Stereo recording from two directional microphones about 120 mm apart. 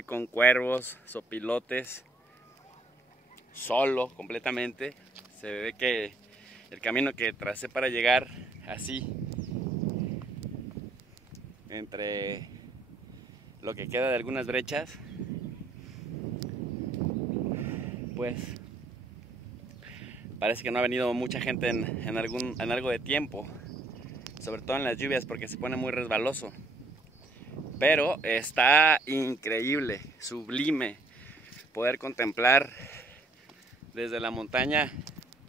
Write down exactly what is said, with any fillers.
con cuervos, zopilotes, solo completamente. Se ve que el camino que tracé para llegar así, entre lo que queda de algunas brechas, pues parece que no ha venido mucha gente en, en, algún, en algo de tiempo, sobre todo en las lluvias, porque se pone muy resbaloso. Pero está increíble, sublime poder contemplar desde la montaña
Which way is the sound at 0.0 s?
15° left (ahead or behind).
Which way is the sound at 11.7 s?
35° right (ahead or behind).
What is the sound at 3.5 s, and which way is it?
Speech, 15° left (ahead or behind).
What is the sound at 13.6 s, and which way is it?
Speech, 25° right (ahead or behind).